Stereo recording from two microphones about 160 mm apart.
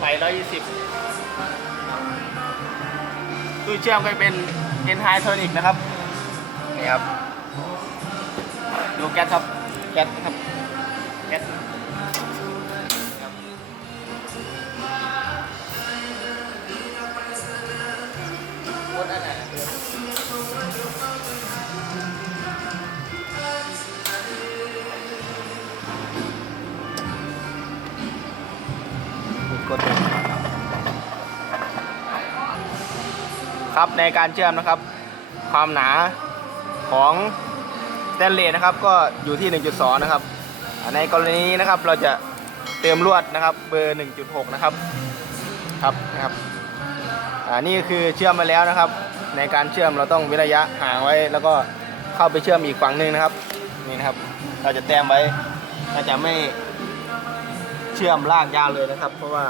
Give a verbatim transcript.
ใส่ร้อยยี่สิบตู้เชื่อมก็เป็นเอ็นไฮโทนิกนะครับนี่ครับดูแก๊สครับแก๊สครับแก๊สหมดอะไรครับในการเชื่อมนะครับความหนาของสแตนเลสนะครับก็อยู่ที่ หนึ่งจุดสอง นะครับในกรณีนี้นะครับเราจะเติมลวดนะครับเบอร์ หนึ่งจุดหก นะครับครับนะครับอ่านี่คือเชื่อมมาแล้วนะครับในการเชื่อมเราต้องเว้นระยะห่างไว้แล้วก็เข้าไปเชื่อมอีกฝั่งหนึ่งนะครับนี่นะครับเราจะแต้มไว้เราจะไม่เชื่อมลากยาวเลยนะครับเพราะว่า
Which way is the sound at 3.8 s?
5° right (ahead or behind).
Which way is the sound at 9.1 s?
5° right (ahead or behind).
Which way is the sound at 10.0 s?
45° right (ahead or behind).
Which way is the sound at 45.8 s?
20° right (ahead or behind).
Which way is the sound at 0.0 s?
50° right (ahead or behind).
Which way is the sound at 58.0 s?
40° right (ahead or behind).